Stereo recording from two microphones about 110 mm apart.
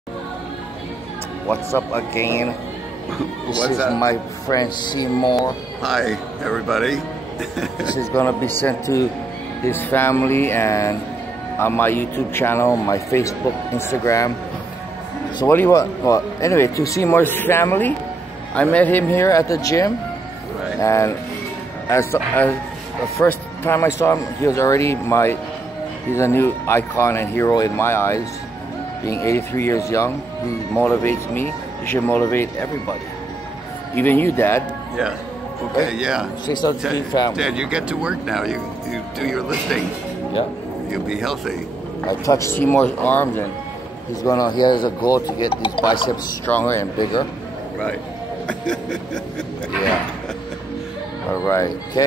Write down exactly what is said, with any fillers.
What's up again? This What's is up? My friend Seymour. Hi, everybody. This is gonna be sent to his family and on my YouTube channel, my Facebook, Instagram. So what do you want? Well, anyway, to Seymour's family, I met him here at the gym, right. And as, as the first time I saw him, he was already my, he's a new icon and hero in my eyes. Being eighty-three years young, he motivates me. He should motivate everybody, even you, Dad. Yeah. Okay. Right? Yeah. Say something to your family. Dad, you get to work now. You you do your lifting. Yeah. You'll be healthy. I touched Seymour's arms, and he's gonna. He has a goal to get these biceps stronger and bigger. Right. Yeah. All right. Okay.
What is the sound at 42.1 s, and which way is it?
Speech, 30° left (ahead or behind).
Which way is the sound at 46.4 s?
20° left (ahead or behind).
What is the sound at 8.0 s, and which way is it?
Speech, 20° left (ahead or behind).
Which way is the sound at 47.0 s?
45° left (ahead or behind).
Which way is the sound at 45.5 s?
45° left (ahead or behind).